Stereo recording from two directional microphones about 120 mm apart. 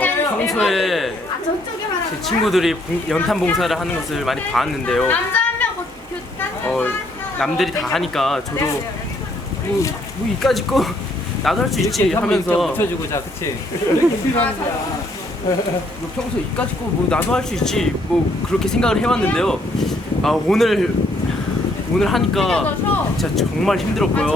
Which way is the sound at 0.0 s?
15° left (ahead or behind).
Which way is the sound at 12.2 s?
10° left (ahead or behind).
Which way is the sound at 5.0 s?
15° left (ahead or behind).